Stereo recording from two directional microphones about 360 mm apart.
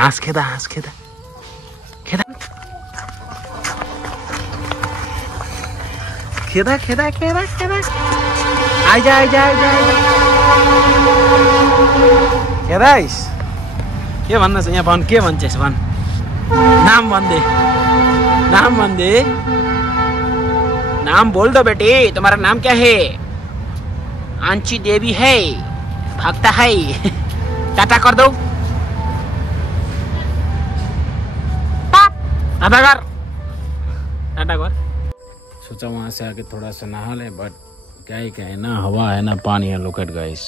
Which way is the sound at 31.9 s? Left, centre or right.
Centre.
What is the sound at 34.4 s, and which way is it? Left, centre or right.
Speech, centre.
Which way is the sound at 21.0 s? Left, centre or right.
Centre.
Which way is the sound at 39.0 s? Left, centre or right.
Centre.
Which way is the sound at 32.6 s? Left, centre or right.
Centre.